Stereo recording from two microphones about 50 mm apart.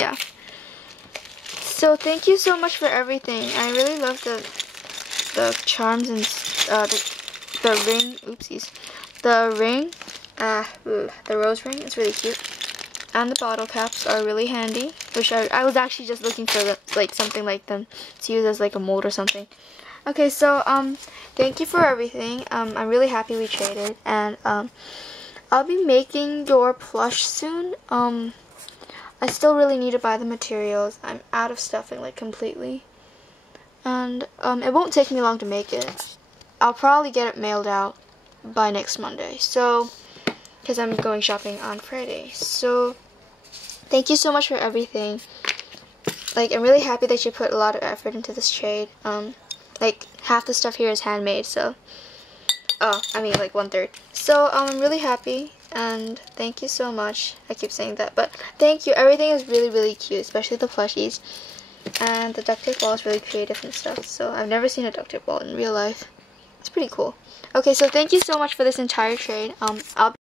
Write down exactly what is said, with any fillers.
yeah. So thank you so much for everything. I really love the the charms and uh, the the ring. Oopsies, the ring, uh, the rose ring. It's really cute, and the bottle caps are really handy. Which I I was actually just looking for the, like something like them to use as like a mold or something. Okay, so um, thank you for everything. Um, I'm really happy we traded, and um, I'll be making your plush soon. Um. I still really need to buy the materials. I'm out of stuffing, like, completely. And, um, it won't take me long to make it. I'll probably get it mailed out by next Monday. So, because I'm going shopping on Friday. So, thank you so much for everything. Like, I'm really happy that you put a lot of effort into this trade. Um, like, half the stuff here is handmade, so. Oh, I mean, like, one third. So, um, I'm really happy. And thank you so much. I keep saying that, but thank you. Everything is really, really cute, especially the plushies. And the duct tape wall is really creative and stuff. So I've never seen a duct tape wall in real life. It's pretty cool. Okay, so thank you so much for this entire trade. Um, I'll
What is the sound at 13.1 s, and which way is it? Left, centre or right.
Speech, centre.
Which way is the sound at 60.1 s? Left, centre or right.
Left.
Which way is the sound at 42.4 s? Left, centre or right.
Centre.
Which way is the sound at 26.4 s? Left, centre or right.
Left.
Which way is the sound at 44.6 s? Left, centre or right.
Left.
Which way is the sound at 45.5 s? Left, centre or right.
Right.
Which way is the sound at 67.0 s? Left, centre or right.
Left.